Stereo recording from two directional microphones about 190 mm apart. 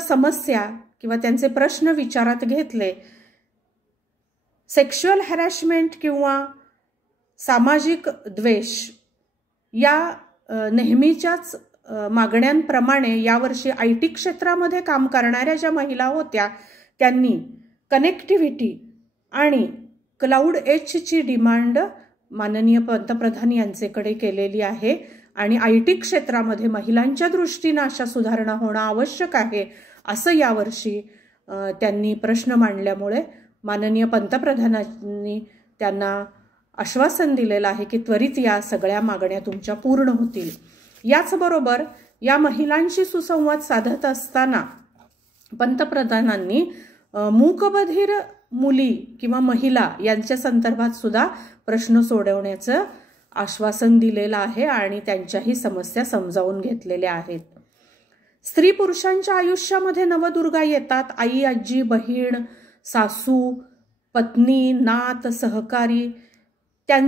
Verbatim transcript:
समस्या किंवा त्यांचे प्रश्न विचारात घेतले, सेक्शुअल हॅरॅसमेंट किंवा सामाजिक द्वेष या नेहमीच्याच मागण्यांप्रमाणे यावर्षी आय टी क्षेत्रामध्ये काम करणाऱ्या ज्या महिला होत्या त्यांनी कनेक्टिव्हिटी आणि क्लाउड एजची डिमांड माननीय पंतप्रधान यांचेकडे केलेली आहे आणि आय टी क्षेत्रामध्ये महिलांच्या दृष्टीने अशा सुधारणा होणं आवश्यक आहे असं यावर्षी त्यांनी प्रश्न मांडल्यामुळे माननीय पंतप्रधानांनी त्यांना आश्वासन दिलेलं आहे की त्वरित या सगळ्या मागण्या तुमच्या पूर्ण होतील। याचबरोबर या महिलांशी सुसंवाद साधत असताना पंतप्रधानांनी मूकबधीर मुली किंवा महिला यांच्या संदर्भात सुद्धा प्रश्न सोडवण्याचं आश्वासन दिलेलं आहे आणि त्यांच्याही समस्या समजावून घेतलेल्या आहेत। स्त्री पुरुषांच्या आयुष्यामध्ये नवदुर्गा येतात, आई, आजी, बहीण, सासू, पत्नी, नात, सहकारी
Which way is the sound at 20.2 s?
15° left (ahead or behind).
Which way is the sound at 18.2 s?
50° right (ahead or behind).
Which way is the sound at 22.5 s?
50° right (ahead or behind).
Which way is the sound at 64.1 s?
50° right (ahead or behind).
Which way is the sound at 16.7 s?
50° right (ahead or behind).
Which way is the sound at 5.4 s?
15° left (ahead or behind).